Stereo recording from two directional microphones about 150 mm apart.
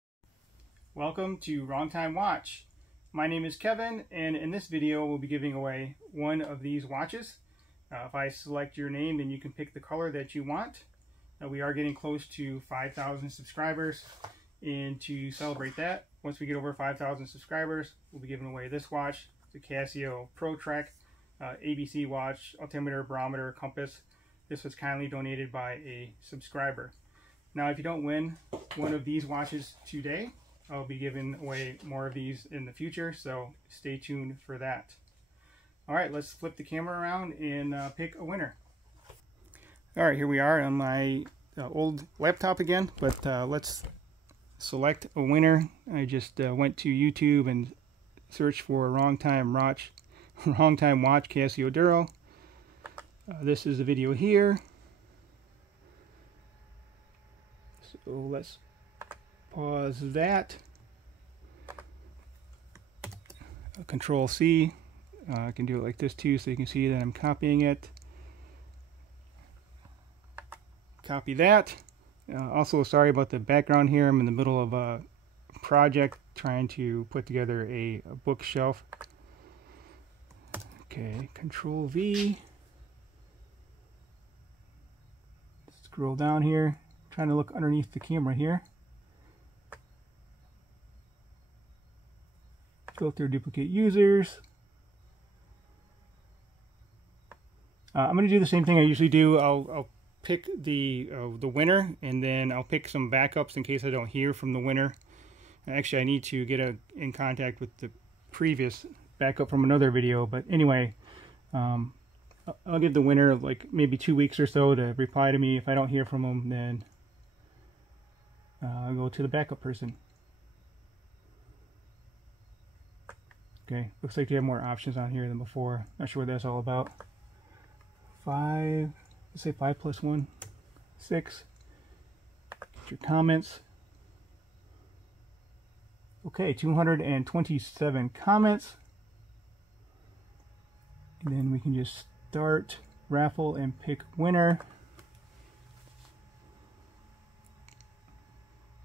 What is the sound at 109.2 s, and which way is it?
Speech, 45° right (ahead or behind).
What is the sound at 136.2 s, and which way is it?
Speech, 25° right (ahead or behind).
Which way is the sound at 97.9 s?
25° right (ahead or behind).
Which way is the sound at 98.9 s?
50° right (ahead or behind).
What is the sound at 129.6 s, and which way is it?
Speech, 45° right (ahead or behind).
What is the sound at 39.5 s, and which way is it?
Speech, 10° right (ahead or behind).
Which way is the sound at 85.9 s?
25° right (ahead or behind).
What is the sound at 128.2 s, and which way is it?
Speech, 20° right (ahead or behind).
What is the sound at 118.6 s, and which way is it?
Speech, 35° right (ahead or behind).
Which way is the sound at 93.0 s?
25° right (ahead or behind).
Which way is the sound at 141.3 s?
30° right (ahead or behind).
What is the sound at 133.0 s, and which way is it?
Speech, 40° right (ahead or behind).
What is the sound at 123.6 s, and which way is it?
Speech, 30° right (ahead or behind).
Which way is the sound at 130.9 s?
35° right (ahead or behind).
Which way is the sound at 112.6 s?
55° right (ahead or behind).